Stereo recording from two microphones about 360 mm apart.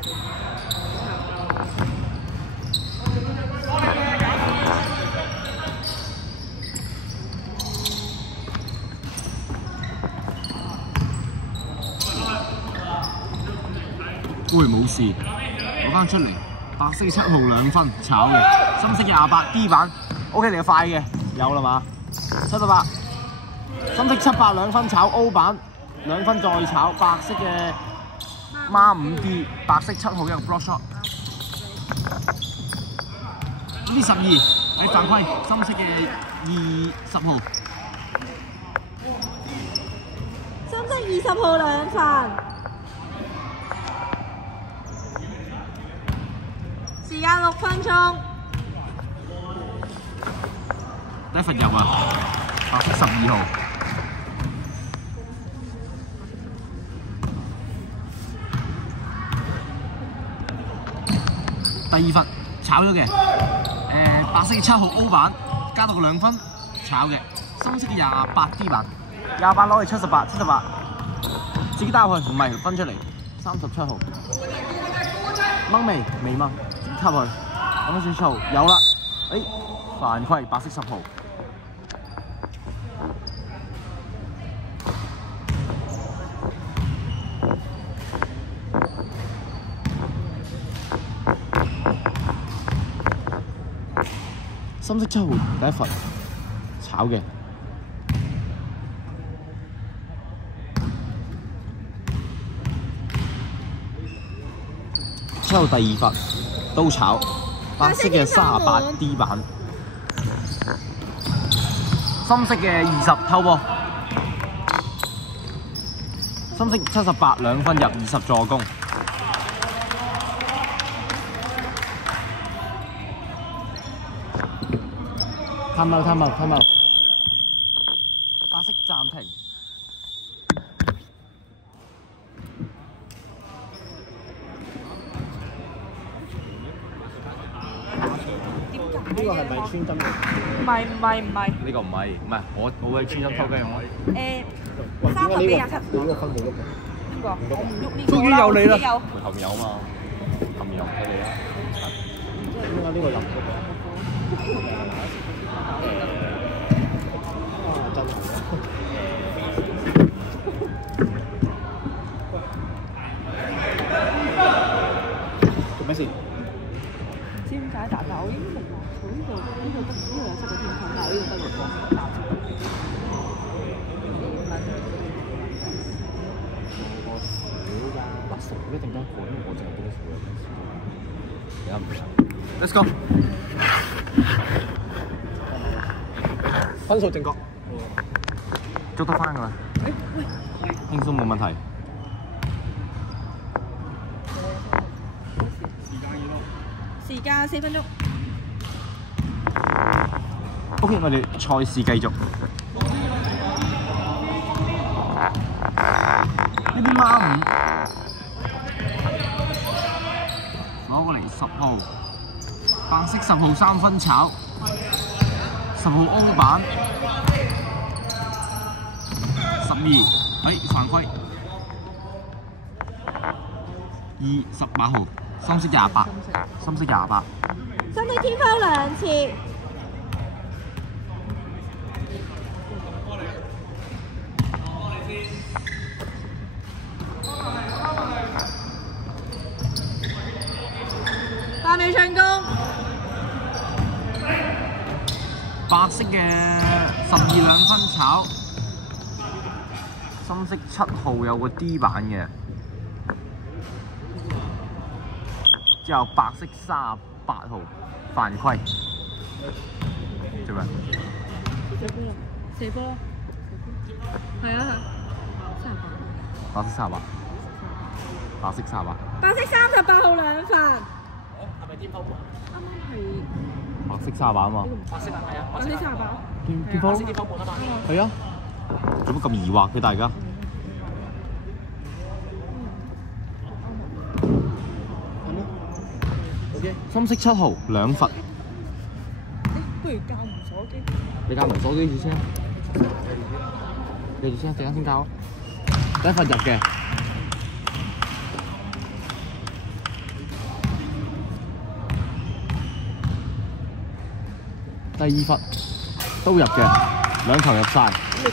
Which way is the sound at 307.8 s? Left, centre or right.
Left.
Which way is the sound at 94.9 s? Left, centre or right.
Centre.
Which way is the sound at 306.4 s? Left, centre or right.
Centre.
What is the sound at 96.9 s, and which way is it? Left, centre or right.
Speech, centre.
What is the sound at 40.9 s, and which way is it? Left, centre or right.
A woman's voice, centre.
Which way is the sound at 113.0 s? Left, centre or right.
Centre.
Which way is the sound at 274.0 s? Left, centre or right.
Centre.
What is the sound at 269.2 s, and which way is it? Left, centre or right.
Speech, left.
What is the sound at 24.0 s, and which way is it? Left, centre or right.
A man's voice, centre.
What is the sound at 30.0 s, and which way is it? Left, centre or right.
Speech, right.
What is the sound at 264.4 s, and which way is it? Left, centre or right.
Speech, left.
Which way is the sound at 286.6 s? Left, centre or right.
Left.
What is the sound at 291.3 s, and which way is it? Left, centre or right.
Speech, left.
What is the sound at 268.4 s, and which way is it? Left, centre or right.
Speech, centre.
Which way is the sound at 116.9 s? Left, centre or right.
Centre.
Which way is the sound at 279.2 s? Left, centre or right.
Centre.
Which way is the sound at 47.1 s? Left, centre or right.
Centre.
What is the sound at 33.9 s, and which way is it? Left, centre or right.
Speech, centre.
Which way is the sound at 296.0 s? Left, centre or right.
Left.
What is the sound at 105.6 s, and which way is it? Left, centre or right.
Speech, centre.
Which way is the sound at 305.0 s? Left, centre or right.
Left.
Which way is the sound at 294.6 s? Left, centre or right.
Left.